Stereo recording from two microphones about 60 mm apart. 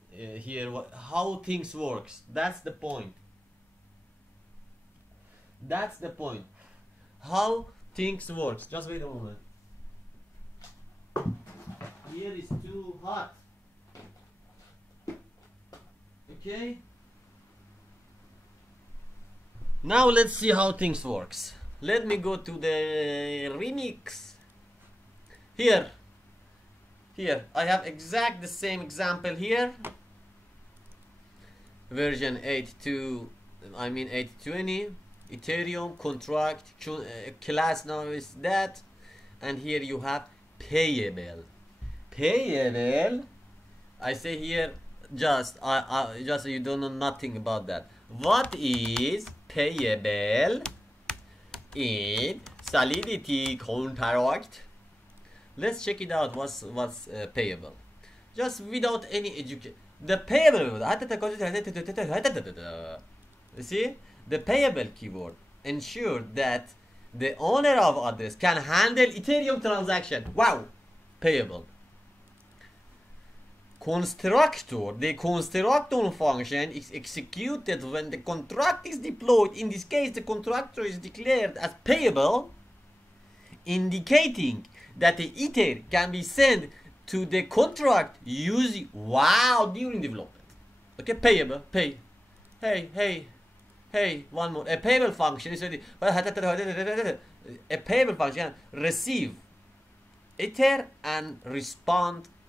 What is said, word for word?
uh, here what, how things works. That's the point. That's the point. How things works. Just wait a moment. Here is too hot. Okay. Now let's see how things works. Let me go to the remix. Here. Here. I have exact the same example here. Version eight two, I mean eight twenty. Ethereum contract uh, class now is that, and here you have payable. Payable. I say here just I, I just so you don't know nothing about that. What is payable in Solidity contract? Let's check it out. What's what's uh, payable? Just without any education. The payable. You see, the payable keyword ensure that the owner of address can handle Ethereum transaction. Wow, payable. Constructor, the constructor function is executed when the contract is deployed. In this case, the constructor is declared as payable, indicating that the Ether can be sent to the contract using wow during development. Okay, payable, pay. Hey, hey, hey, one more. A payable function is ready. A payable function receive Ether and respond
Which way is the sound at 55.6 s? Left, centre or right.
Centre.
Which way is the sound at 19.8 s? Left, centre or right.
Centre.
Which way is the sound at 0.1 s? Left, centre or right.
Right.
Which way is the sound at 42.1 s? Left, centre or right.
Centre.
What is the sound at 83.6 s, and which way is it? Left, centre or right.
Speech, centre.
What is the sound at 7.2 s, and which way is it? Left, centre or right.
Speech, centre.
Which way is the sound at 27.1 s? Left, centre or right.
Centre.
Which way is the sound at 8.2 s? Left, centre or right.
Left.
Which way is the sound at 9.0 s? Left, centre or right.
Left.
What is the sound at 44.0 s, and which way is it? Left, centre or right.
Speech, centre.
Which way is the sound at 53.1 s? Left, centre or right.
Centre.